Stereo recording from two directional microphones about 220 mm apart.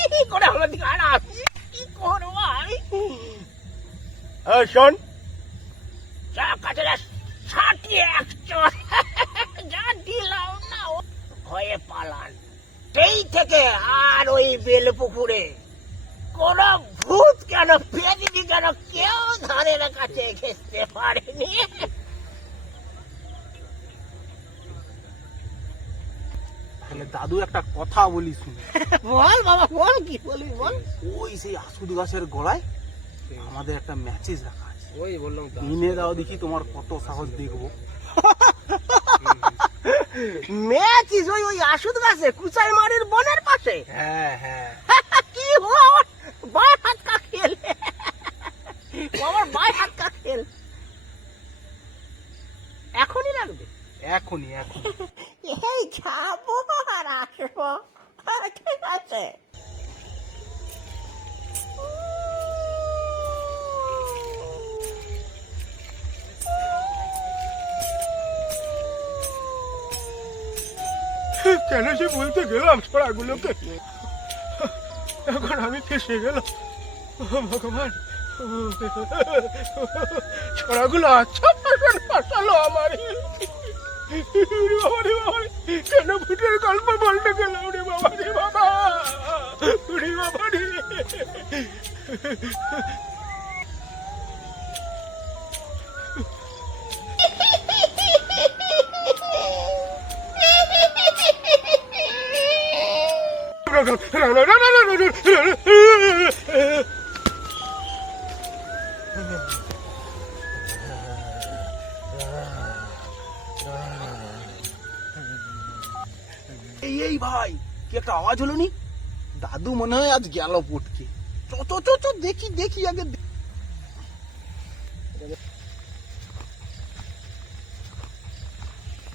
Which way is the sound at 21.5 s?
10° right (ahead or behind).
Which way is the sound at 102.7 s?
Centre (ahead or behind).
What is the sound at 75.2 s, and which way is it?
Speech, 5° left (ahead or behind).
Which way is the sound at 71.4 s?
Centre (ahead or behind).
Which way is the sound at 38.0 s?
35° right (ahead or behind).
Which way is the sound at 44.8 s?
5° right (ahead or behind).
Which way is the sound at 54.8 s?
20° right (ahead or behind).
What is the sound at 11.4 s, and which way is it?
Speech, centre (ahead or behind).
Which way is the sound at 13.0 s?
10° right (ahead or behind).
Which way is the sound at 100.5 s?
5° right (ahead or behind).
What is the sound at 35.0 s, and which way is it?
Speech, 50° left (ahead or behind).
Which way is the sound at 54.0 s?
40° left (ahead or behind).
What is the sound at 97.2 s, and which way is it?
Bird, 10° right (ahead or behind).